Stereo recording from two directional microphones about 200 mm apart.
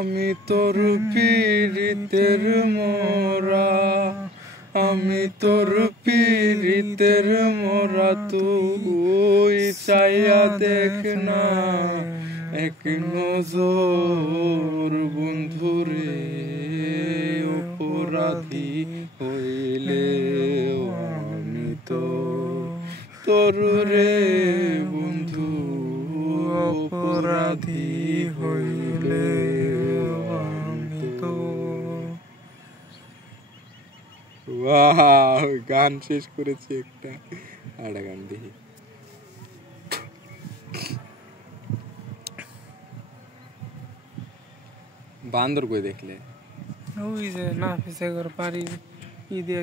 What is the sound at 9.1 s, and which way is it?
Mantra, 55° right (ahead or behind).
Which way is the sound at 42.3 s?
50° right (ahead or behind).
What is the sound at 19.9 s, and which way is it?
Music, 55° right (ahead or behind).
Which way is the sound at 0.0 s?
55° right (ahead or behind).